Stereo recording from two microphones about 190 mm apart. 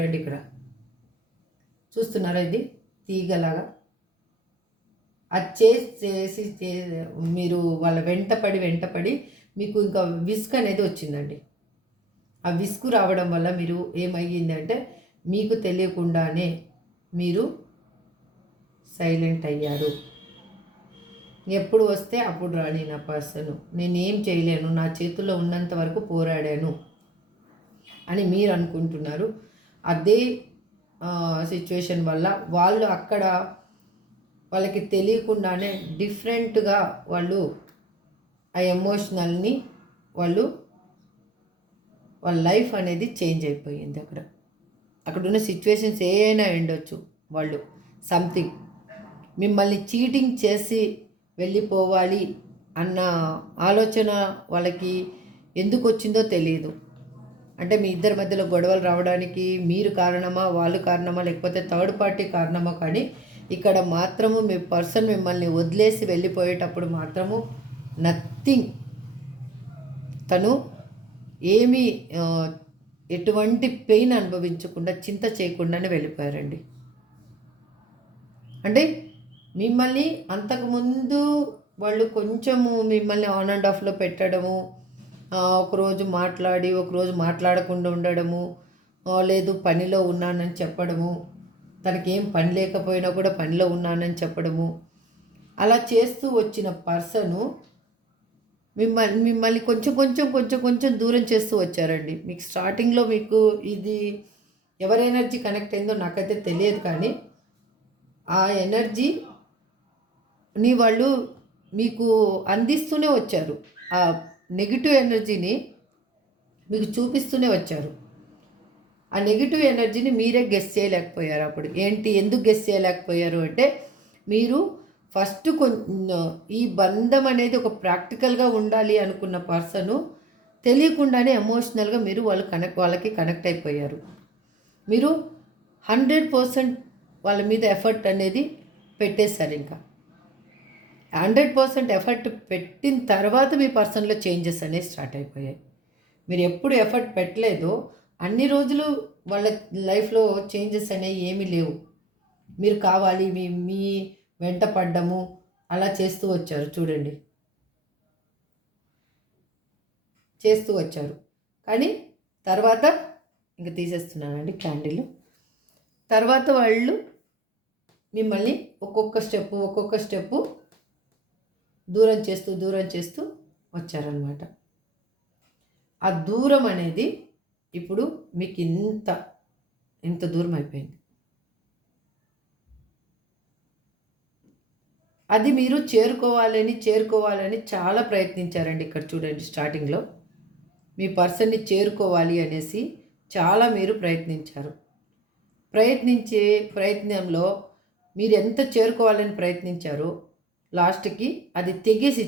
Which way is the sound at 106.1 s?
45° right (ahead or behind).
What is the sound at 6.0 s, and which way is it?
Speech, 45° right (ahead or behind).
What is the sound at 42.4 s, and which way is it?
Speech, 45° right (ahead or behind).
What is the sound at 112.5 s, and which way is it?
A woman's voice, 40° right (ahead or behind).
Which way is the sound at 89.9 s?
40° right (ahead or behind).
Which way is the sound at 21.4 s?
45° right (ahead or behind).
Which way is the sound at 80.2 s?
40° right (ahead or behind).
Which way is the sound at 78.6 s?
45° right (ahead or behind).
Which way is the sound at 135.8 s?
40° right (ahead or behind).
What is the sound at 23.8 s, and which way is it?
Speech, 45° right (ahead or behind).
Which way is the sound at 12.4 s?
45° right (ahead or behind).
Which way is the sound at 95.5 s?
40° right (ahead or behind).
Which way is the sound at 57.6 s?
45° right (ahead or behind).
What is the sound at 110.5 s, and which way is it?
A man's voice, 45° right (ahead or behind).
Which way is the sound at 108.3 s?
45° right (ahead or behind).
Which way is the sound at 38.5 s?
45° right (ahead or behind).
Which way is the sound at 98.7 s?
40° right (ahead or behind).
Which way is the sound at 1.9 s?
45° right (ahead or behind).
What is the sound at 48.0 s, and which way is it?
A woman's voice, 40° right (ahead or behind).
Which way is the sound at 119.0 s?
45° right (ahead or behind).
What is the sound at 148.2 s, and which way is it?
Speech, 40° right (ahead or behind).